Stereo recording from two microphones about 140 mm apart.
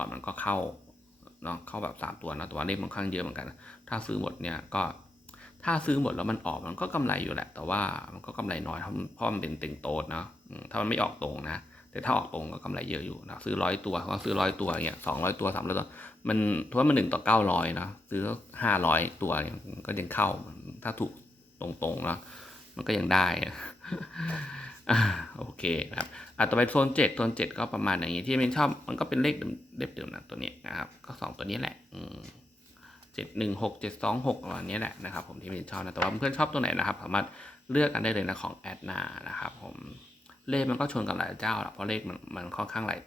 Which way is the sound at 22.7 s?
Centre (ahead or behind).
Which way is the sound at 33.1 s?
5° left (ahead or behind).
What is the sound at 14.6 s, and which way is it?
Speech, 10° left (ahead or behind).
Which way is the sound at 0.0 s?
10° left (ahead or behind).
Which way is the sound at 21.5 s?
15° left (ahead or behind).